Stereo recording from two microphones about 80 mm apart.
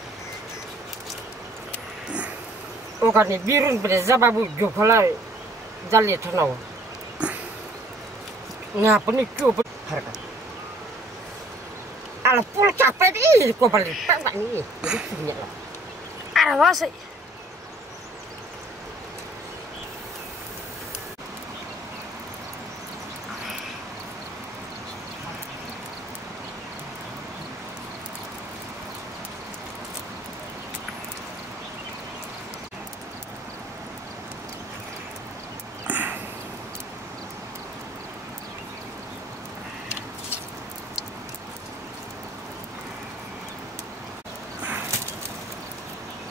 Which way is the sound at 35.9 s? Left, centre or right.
Right.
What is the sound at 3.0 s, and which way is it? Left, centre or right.
Speech, right.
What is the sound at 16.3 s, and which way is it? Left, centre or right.
A woman's voice, centre.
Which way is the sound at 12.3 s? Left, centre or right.
Right.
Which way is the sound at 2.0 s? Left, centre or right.
Centre.